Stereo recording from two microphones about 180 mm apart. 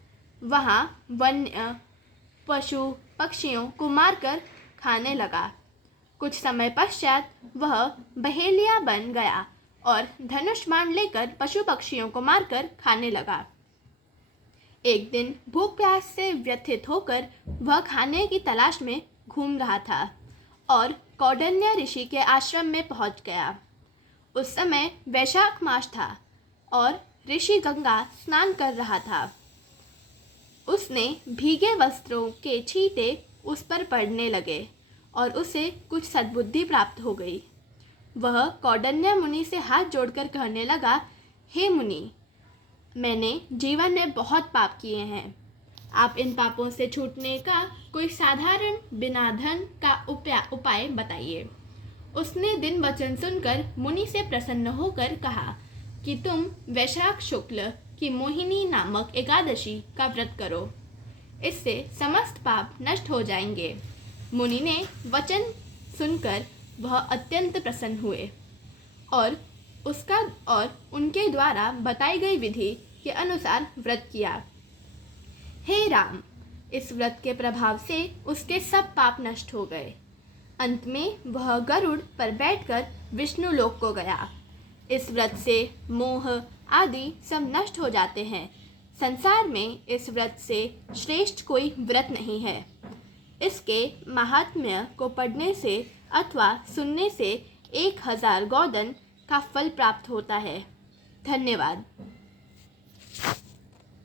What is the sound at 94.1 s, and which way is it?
A woman's voice, 35° left (ahead or behind).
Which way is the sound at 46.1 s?
40° left (ahead or behind).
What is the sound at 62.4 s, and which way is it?
A woman's voice, 45° left (ahead or behind).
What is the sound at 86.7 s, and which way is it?
A woman's voice, 35° left (ahead or behind).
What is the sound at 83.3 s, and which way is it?
Speech, 50° left (ahead or behind).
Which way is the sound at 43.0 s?
35° left (ahead or behind).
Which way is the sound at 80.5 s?
50° left (ahead or behind).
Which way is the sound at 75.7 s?
45° left (ahead or behind).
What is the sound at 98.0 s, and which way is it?
A woman's voice, 35° left (ahead or behind).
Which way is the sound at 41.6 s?
35° left (ahead or behind).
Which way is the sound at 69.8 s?
45° left (ahead or behind).